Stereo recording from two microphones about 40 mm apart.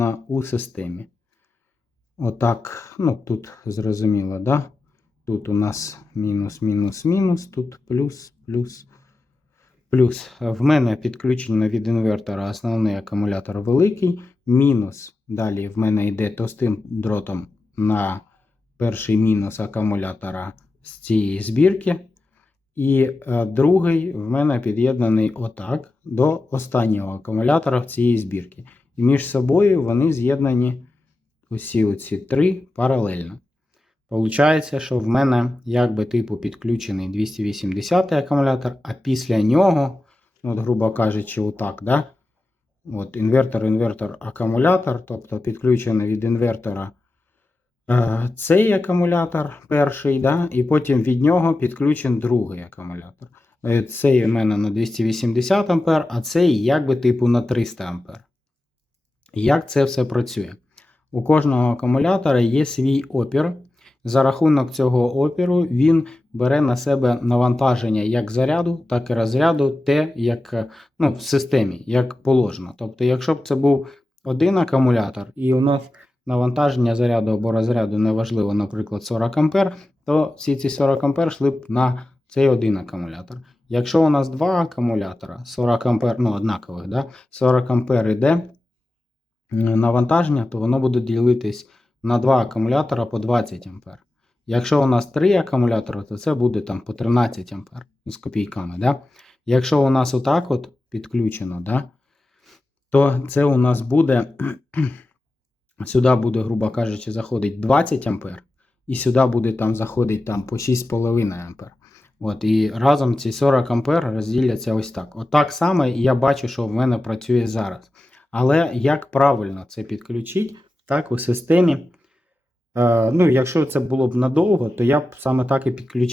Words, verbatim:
у системі. Отак, ну тут зрозуміло, да? Тут у нас мінус, мінус, мінус, тут плюс, плюс, плюс. В мене підключено від інвертора основний акумулятор великий, мінус. Далі в мене йде товстим дротом на перший мінус акумулятора з цієї збірки. І е, другий в мене під'єднаний отак до останнього акумулятора в цієї збірки. І між собою вони з'єднані усі оці три паралельно. Получається, що в мене якби типу підключений двісті вісімдесятий акумулятор, а після нього, от, грубо кажучи, отак, да? От інвертор, інвертор, акумулятор, тобто підключений від інвертора е, цей акумулятор перший, да? І потім від нього підключений другий акумулятор. Цей у мене на двісті вісімдесят ампер, а цей якби типу на триста ампер. Як це все працює? У кожного акумулятора є свій опір. За рахунок цього опіру він бере на себе навантаження як заряду, так і розряду, те, як ну, в системі, як положено. Тобто, якщо б це був один акумулятор, і у нас навантаження заряду або розряду неважливо, наприклад, сорок ампер, то всі ці сорок ампер йшли б на цей один акумулятор. Якщо у нас два акумулятора, сорок ампер, ну однакових, да, сорок ампер іде навантаження, то воно буде ділитись на два акумулятора по двадцять ампер. Якщо у нас три акумулятори, то це буде там по тринадцять ампер з копійками. Да? Якщо у нас отак от підключено, да, то це у нас буде, сюди буде, грубо кажучи, заходить двадцять ампер, і сюди буде там заходить там по шість з половиною ампер. От, і разом ці сорок ампер розділяться ось так. Отак саме я бачу, що в мене працює зараз. Але як правильно це підключити, так у системі, е, ну, якщо це було б надовго, то я б саме так і підключив.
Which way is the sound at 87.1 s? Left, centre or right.
Left.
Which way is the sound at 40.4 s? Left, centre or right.
Left.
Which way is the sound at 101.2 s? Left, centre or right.
Left.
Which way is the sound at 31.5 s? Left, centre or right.
Left.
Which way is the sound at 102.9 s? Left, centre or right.
Left.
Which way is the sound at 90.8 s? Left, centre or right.
Centre.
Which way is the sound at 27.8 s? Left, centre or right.
Left.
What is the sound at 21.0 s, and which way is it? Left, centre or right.
Speech, left.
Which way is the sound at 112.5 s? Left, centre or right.
Centre.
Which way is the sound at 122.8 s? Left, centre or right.
Right.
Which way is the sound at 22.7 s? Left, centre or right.
Left.